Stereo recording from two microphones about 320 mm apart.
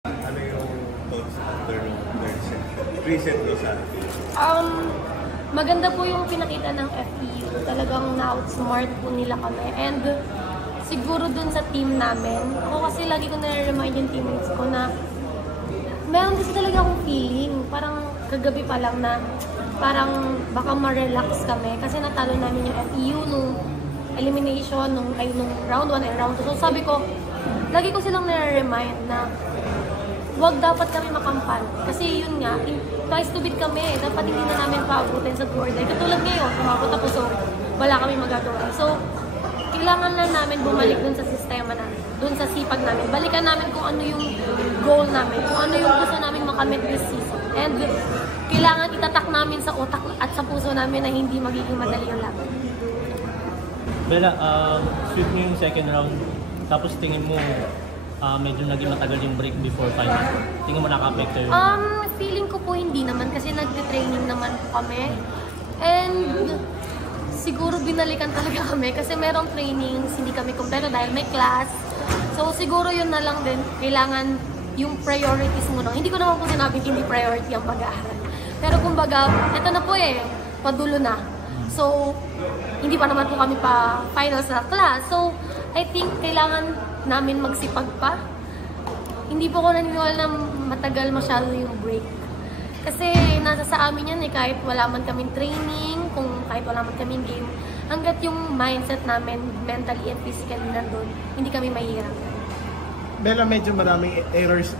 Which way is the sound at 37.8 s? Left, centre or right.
Centre.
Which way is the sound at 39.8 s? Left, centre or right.
Centre.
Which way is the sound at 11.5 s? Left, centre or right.
Centre.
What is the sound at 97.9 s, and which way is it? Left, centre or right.
A woman's voice, centre.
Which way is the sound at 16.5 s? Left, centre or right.
Centre.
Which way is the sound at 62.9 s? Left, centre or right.
Centre.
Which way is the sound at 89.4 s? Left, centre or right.
Centre.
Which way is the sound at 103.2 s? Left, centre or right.
Left.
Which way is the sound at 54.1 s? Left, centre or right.
Centre.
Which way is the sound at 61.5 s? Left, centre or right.
Centre.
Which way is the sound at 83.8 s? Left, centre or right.
Centre.